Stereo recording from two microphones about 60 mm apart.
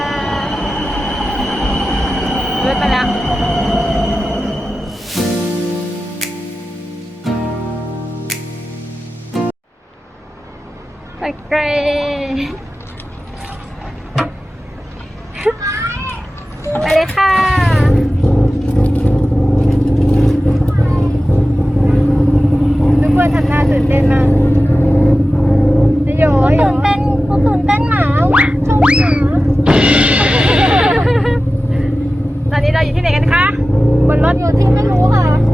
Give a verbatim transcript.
เลื่อนไปแล้วไปเกรไปเลยค่ะทุกคนทำหน้าตื่นเต้นมากโยตื่นเต้นกูตื่นเต้นหมาชอบหมาตอนนี้เราอยู่ที่ไหนกันคะบนรถอยู่ที่ไม่รู้ค่ะ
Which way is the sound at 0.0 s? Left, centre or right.
Centre.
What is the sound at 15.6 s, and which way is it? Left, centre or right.
Children playing, right.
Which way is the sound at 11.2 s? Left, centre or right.
Centre.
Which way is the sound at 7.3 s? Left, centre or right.
Centre.